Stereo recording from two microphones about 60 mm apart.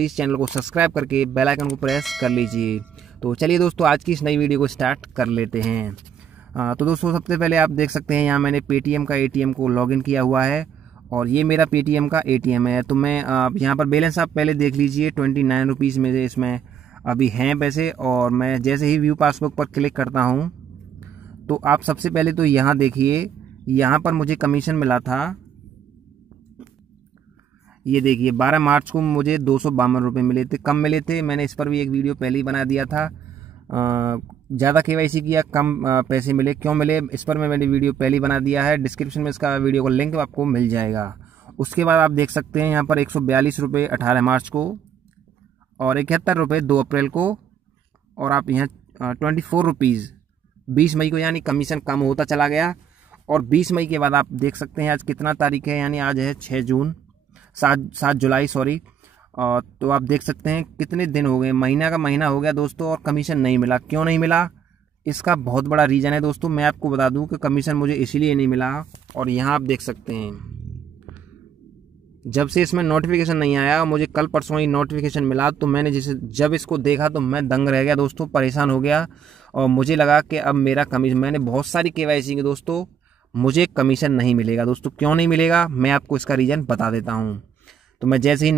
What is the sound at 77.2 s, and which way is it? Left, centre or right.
Speech, centre.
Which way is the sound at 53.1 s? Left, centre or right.
Centre.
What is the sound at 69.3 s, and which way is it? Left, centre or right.
Speech, centre.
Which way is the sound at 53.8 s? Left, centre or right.
Right.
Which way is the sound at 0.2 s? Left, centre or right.
Centre.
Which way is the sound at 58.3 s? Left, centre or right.
Centre.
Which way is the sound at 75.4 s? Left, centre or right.
Right.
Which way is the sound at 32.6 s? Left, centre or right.
Centre.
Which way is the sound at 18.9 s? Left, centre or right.
Centre.